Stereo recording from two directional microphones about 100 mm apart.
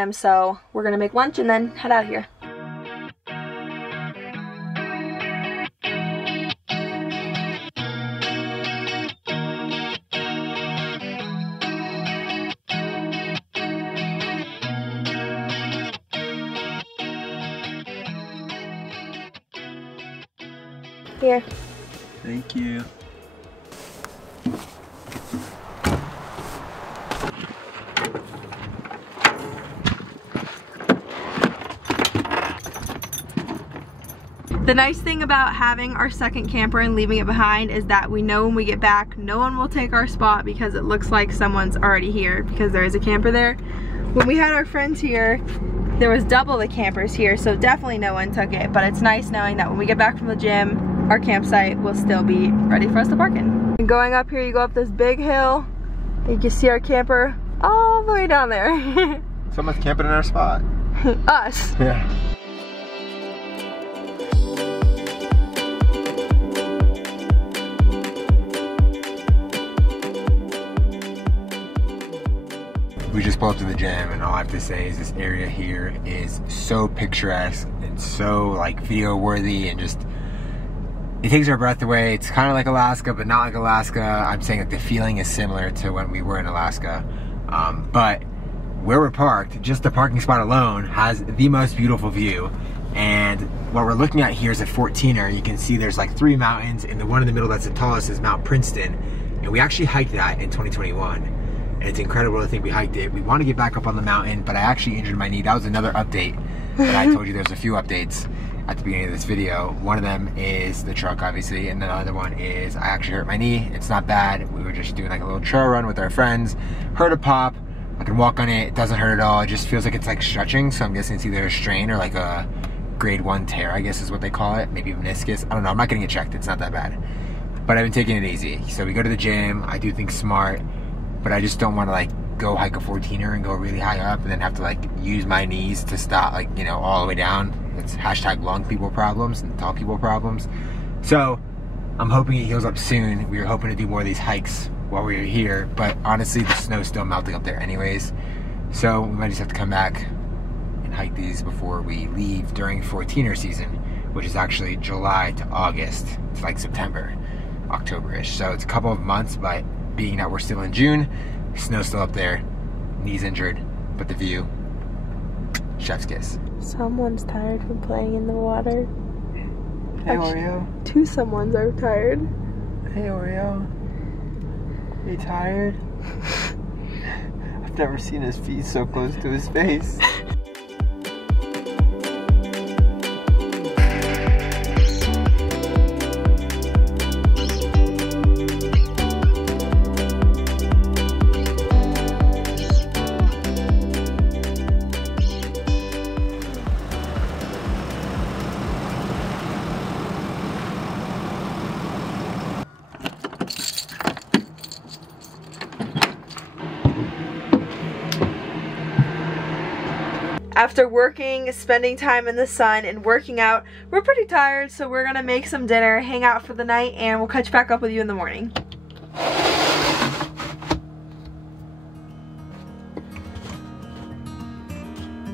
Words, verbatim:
So we're gonna make lunch and then head out of here. Here. Thank you. The nice thing about having our second camper and leaving it behind is that we know when we get back, no one will take our spot because it looks like someone's already here because there is a camper there. When we had our friends here, there was double the campers here, so definitely no one took it, but it's nice knowing that when we get back from the gym, our campsite will still be ready for us to park in. And going up here, you go up this big hill, you can see our camper all the way down there. Someone's camping in our spot. Us. Yeah. We just pulled up to the gym and all I have to say is this area here is so picturesque and so like video worthy and just it takes our breath away. It's kind of like Alaska, but not like Alaska. I'm saying that the feeling is similar to when we were in Alaska. Um, but where we're parked, just the parking spot alone has the most beautiful view. And what we're looking at here is a fourteener. You can see there's like three mountains, and the one in the middle that's the tallest is Mount Princeton. And we actually hiked that in twenty twenty-one. And it's incredible to think we hiked it. We want to get back up on the mountain, but I actually injured my knee. That was another update that I told you there's a few updates at the beginning of this video. One of them is the truck, obviously, and the other one is I actually hurt my knee. It's not bad. We were just doing like a little trail run with our friends. Heard a pop. I can walk on it. It doesn't hurt at all. It just feels like it's like stretching, so I'm guessing it's either a strain or like a grade one tear, I guess is what they call it. Maybe meniscus. I don't know. I'm not getting it checked. It's not that bad. But I've been taking it easy. So we go to the gym. I do things smart, but I just don't want to like go hike a fourteener and go really high up and then have to like use my knees to stop, like, you know, all the way down. It's hashtag long people problems and tall people problems. So I'm hoping it heals up soon. We were hoping to do more of these hikes while we were here, but honestly the snow's still melting up there anyways. So we might just have to come back and hike these before we leave during fourteener season, which is actually July to August to like September, October-ish. So it's a couple of months, but being that we're still in June, snow's still up there, knees injured, but the view, chef's kiss. Someone's tired from playing in the water. Hey, Actually, Oreo. Two someones are tired. Hey, Oreo. Are you tired? I've never seen his feet so close to his face. After working, spending time in the sun, and working out, we're pretty tired, so we're gonna make some dinner, hang out for the night, and we'll catch back up with you in the morning.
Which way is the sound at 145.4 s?
Centre (ahead or behind).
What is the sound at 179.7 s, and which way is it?
Speech, 40° left (ahead or behind).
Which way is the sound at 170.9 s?
30° left (ahead or behind).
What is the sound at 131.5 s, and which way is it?
Speech, 5° right (ahead or behind).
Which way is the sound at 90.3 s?
5° right (ahead or behind).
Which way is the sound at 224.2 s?
Centre (ahead or behind).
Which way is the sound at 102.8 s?
30° left (ahead or behind).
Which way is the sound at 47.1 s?
5° left (ahead or behind).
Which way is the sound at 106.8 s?
25° left (ahead or behind).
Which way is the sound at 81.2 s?
15° right (ahead or behind).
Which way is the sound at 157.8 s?
Centre (ahead or behind).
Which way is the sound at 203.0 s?
Centre (ahead or behind).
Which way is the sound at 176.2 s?
35° left (ahead or behind).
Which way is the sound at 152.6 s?
Centre (ahead or behind).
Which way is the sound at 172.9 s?
25° right (ahead or behind).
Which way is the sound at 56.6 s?
25° left (ahead or behind).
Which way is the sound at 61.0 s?
30° left (ahead or behind).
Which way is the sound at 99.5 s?
25° left (ahead or behind).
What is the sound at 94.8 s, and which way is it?
Speech, 30° left (ahead or behind).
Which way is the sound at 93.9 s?
15° left (ahead or behind).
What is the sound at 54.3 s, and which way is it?
A woman's voice, 30° left (ahead or behind).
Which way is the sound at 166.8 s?
35° left (ahead or behind).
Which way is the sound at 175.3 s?
35° right (ahead or behind).